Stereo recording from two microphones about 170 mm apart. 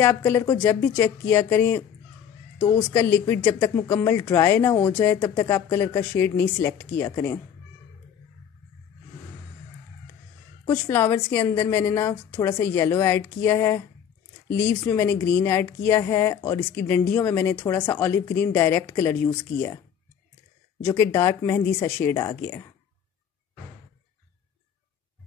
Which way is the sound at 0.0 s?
15° left (ahead or behind).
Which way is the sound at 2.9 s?
15° left (ahead or behind).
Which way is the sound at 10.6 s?
15° left (ahead or behind).